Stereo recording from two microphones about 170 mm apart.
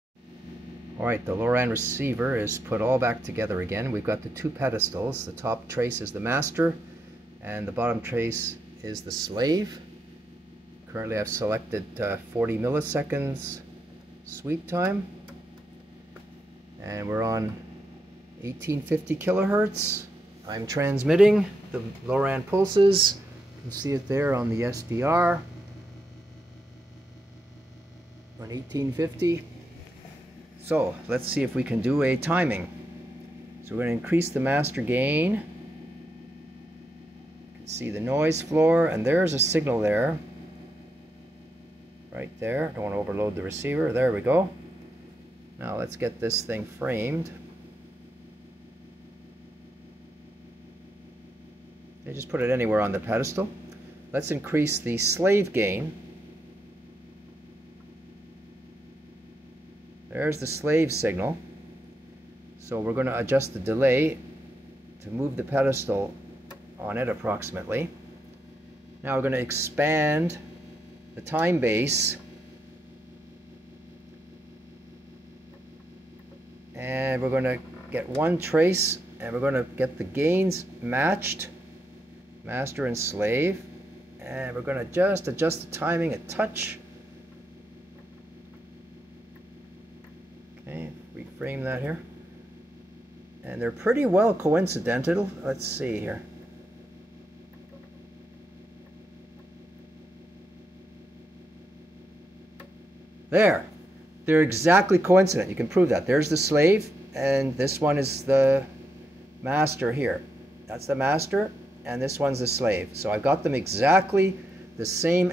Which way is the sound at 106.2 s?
15° right (ahead or behind).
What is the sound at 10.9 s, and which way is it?
Speech, 15° right (ahead or behind).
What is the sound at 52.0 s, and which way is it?
Speech, 15° right (ahead or behind).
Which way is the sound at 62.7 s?
15° right (ahead or behind).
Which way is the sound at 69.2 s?
15° right (ahead or behind).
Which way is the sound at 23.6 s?
20° right (ahead or behind).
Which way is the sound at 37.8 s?
15° right (ahead or behind).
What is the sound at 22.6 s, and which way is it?
Speech, 30° right (ahead or behind).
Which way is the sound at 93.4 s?
10° right (ahead or behind).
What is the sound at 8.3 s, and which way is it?
Speech, 10° left (ahead or behind).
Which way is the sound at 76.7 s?
10° right (ahead or behind).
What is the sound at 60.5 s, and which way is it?
Speech, 15° right (ahead or behind).